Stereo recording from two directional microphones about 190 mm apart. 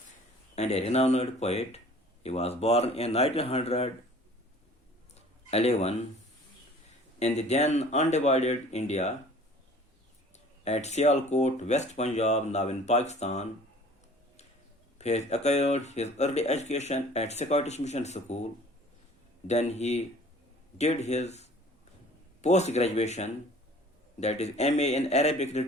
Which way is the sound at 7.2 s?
35° left (ahead or behind).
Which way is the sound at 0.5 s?
35° left (ahead or behind).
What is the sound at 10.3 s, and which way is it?
Speech, 35° left (ahead or behind).